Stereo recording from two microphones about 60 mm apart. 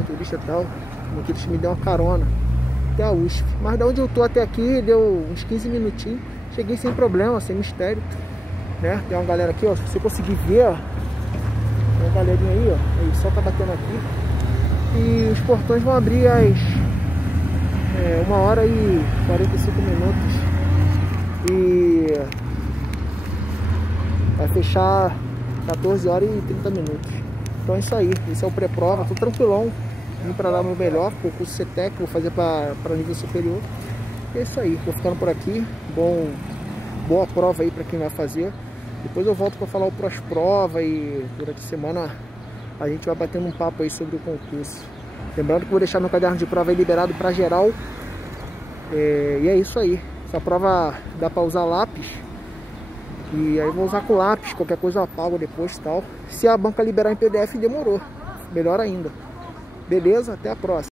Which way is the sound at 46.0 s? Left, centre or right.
Left.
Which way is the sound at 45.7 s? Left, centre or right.
Left.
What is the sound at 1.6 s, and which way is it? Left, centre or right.
Speech, left.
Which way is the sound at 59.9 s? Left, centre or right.
Left.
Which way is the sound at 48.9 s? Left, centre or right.
Left.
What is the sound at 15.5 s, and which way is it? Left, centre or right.
Speech, left.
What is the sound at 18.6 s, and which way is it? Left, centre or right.
Speech, right.